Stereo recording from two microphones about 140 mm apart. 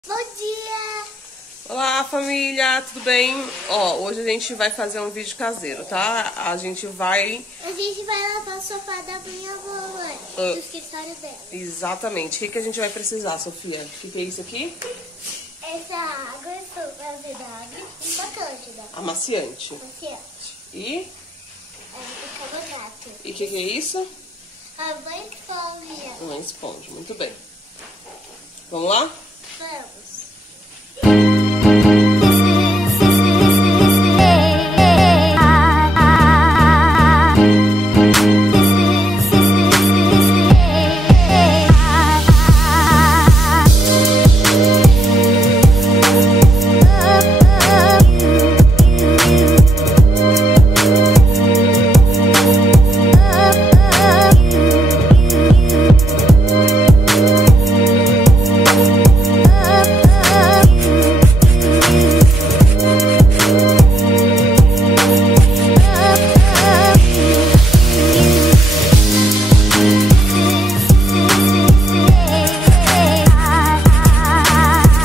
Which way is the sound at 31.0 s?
Centre (ahead or behind).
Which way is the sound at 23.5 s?
45° left (ahead or behind).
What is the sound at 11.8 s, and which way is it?
Speech, 15° left (ahead or behind).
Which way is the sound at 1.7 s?
Centre (ahead or behind).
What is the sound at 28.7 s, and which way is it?
Speech, 50° left (ahead or behind).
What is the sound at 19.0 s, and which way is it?
A woman's voice, 35° left (ahead or behind).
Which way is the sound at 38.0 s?
Centre (ahead or behind).